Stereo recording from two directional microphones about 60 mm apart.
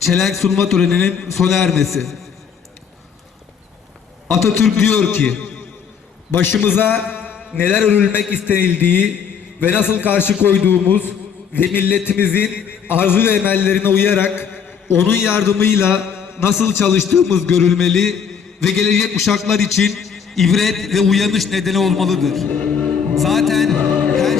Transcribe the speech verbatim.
çelenk sunma töreninin sona ermesi. Atatürk diyor ki, başımıza neler örülmek istenildiği ve nasıl karşı koyduğumuz ve milletimizin arzu ve emellerine uyarak onun yardımıyla nasıl çalıştığımız görülmeli ve gelecek kuşaklar için ibret ve uyanış nedeni olmalıdır. Zaten her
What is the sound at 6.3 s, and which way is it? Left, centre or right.
A man's voice, left.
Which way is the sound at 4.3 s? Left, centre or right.
Centre.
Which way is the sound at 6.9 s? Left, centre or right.
Left.